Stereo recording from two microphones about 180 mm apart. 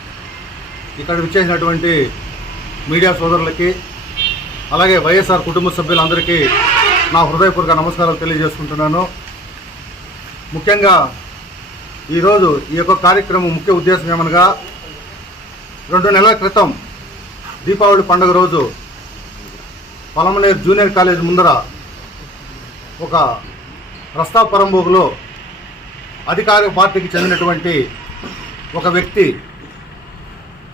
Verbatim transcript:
ఇక్కడ విచ్చేసినటువంటి మీడియా సోదరులకి అలాగే వైఎస్ఆర్ కుటుంబ సభ్యులందరికీ నా హృదయపూర్వక నమస్కారాలు తెలియజేసుకుంటున్నాను. ముఖ్యంగా ఈరోజు ఈ యొక్క కార్యక్రమం ముఖ్య ఉద్దేశం ఏమనగా, రెండు నెలల క్రితం దీపావళి పండుగ రోజు పలమనేరు జూనియర్ కాలేజ్ ముందర ఒక రస్తా పరంబోగులో అధికార పార్టీకి చెందినటువంటి ఒక వ్యక్తి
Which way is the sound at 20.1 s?
25° left (ahead or behind).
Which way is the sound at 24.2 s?
15° left (ahead or behind).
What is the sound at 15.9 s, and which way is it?
A man's voice, 20° left (ahead or behind).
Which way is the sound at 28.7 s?
25° left (ahead or behind).